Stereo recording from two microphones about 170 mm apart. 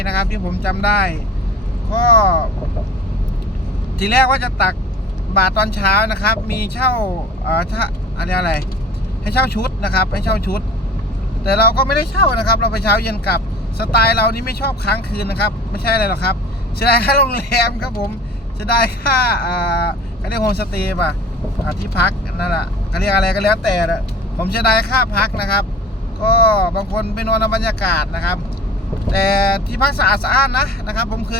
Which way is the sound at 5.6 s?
70° left (ahead or behind).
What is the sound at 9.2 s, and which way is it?
Speech, 70° left (ahead or behind).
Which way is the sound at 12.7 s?
65° left (ahead or behind).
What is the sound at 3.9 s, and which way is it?
Speech, 70° left (ahead or behind).